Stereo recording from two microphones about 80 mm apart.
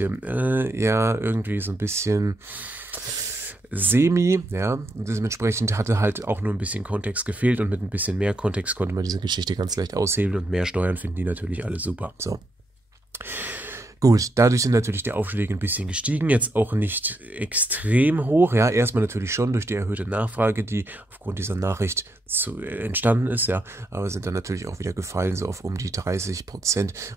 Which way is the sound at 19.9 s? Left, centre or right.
Centre.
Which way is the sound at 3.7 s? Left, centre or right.
Right.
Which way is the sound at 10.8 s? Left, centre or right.
Right.